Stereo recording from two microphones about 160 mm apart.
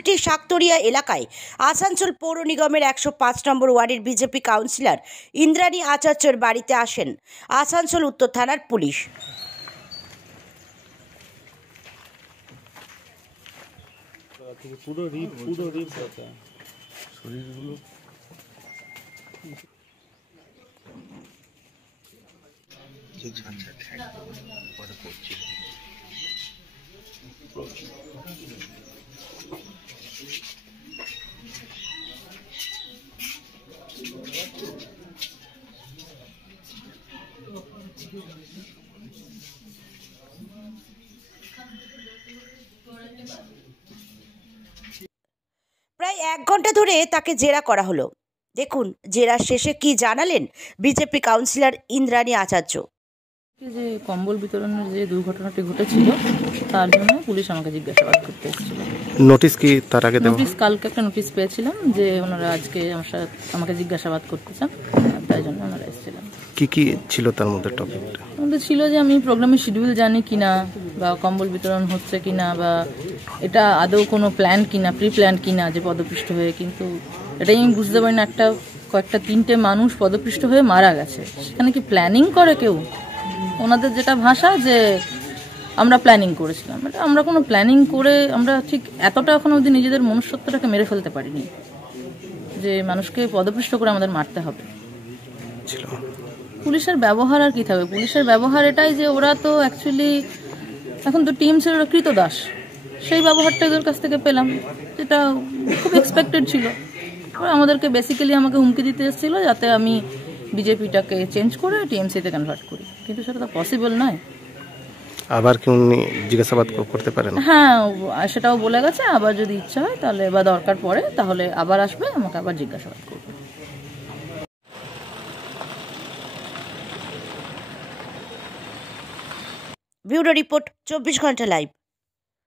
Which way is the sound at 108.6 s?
40° right (ahead or behind).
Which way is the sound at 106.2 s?
35° right (ahead or behind).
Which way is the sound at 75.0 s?
40° right (ahead or behind).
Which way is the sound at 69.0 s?
35° right (ahead or behind).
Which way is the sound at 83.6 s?
5° right (ahead or behind).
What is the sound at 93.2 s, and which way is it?
A woman's voice, 35° right (ahead or behind).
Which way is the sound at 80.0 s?
5° right (ahead or behind).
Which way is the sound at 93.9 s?
5° right (ahead or behind).